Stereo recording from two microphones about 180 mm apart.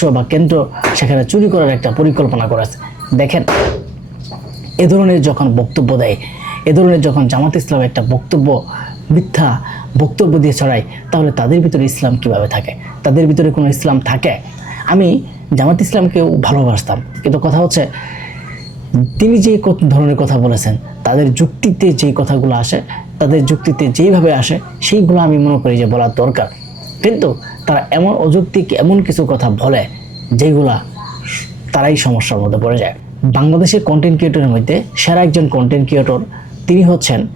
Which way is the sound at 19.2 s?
45° right (ahead or behind).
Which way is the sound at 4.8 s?
45° right (ahead or behind).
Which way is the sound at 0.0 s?
45° right (ahead or behind).